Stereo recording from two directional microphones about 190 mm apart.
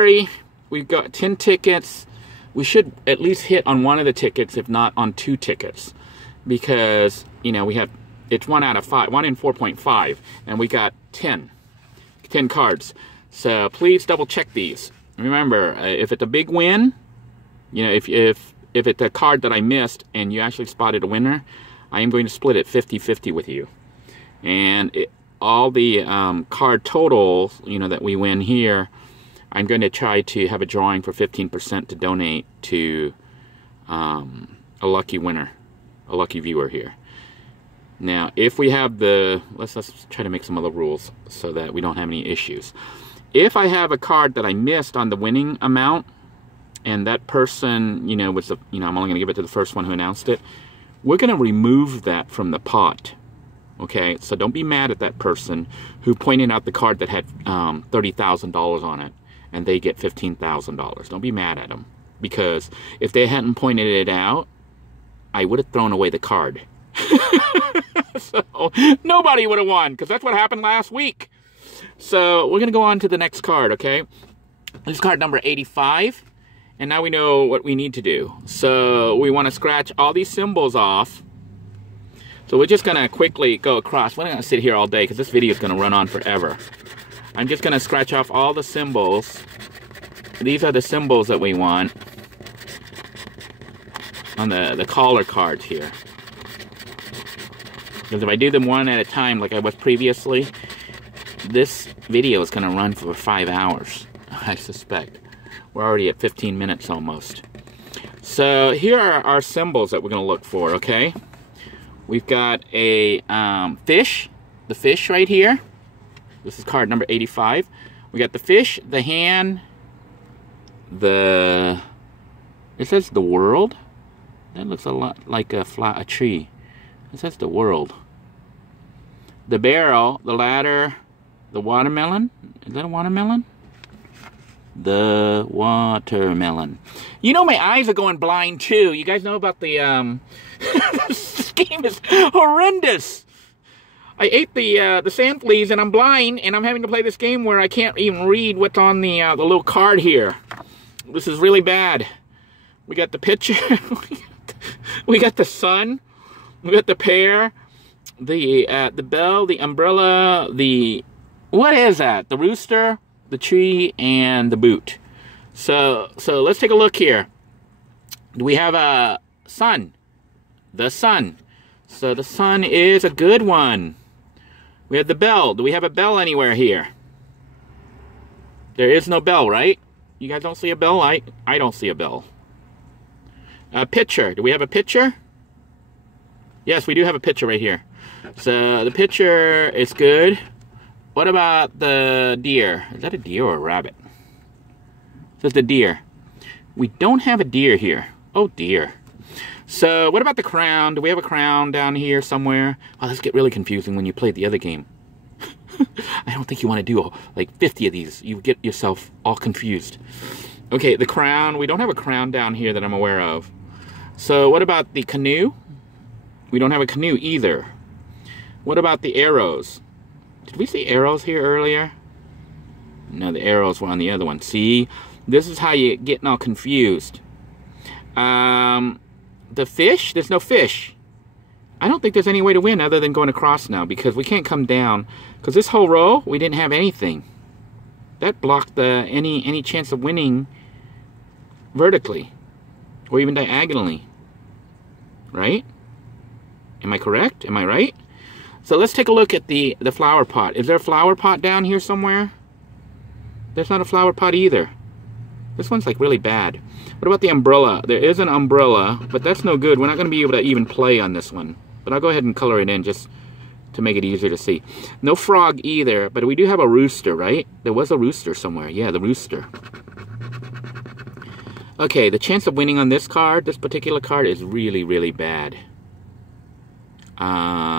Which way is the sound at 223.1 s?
35° right (ahead or behind).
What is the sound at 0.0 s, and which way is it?
Speech, 25° right (ahead or behind).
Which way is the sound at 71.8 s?
30° right (ahead or behind).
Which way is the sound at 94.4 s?
40° right (ahead or behind).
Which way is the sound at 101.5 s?
35° right (ahead or behind).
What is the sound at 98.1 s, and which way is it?
Speech, 35° right (ahead or behind).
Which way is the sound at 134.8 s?
35° right (ahead or behind).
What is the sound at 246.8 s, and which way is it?
Speech, 30° right (ahead or behind).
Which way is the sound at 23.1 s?
35° right (ahead or behind).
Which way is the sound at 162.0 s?
35° right (ahead or behind).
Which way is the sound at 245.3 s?
30° right (ahead or behind).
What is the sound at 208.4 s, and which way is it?
Speech, 40° right (ahead or behind).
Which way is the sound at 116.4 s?
40° right (ahead or behind).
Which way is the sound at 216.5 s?
40° right (ahead or behind).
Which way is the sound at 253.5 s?
35° right (ahead or behind).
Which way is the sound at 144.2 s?
40° right (ahead or behind).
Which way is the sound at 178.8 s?
40° right (ahead or behind).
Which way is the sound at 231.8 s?
35° right (ahead or behind).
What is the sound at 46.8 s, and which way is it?
Speech, 25° right (ahead or behind).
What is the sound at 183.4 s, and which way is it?
Speech, 40° right (ahead or behind).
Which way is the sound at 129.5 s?
35° right (ahead or behind).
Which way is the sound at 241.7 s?
35° right (ahead or behind).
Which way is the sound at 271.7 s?
30° right (ahead or behind).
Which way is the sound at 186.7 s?
40° right (ahead or behind).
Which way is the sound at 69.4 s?
35° right (ahead or behind).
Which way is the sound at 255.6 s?
35° right (ahead or behind).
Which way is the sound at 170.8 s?
40° right (ahead or behind).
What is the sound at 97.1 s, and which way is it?
Rub, 15° right (ahead or behind).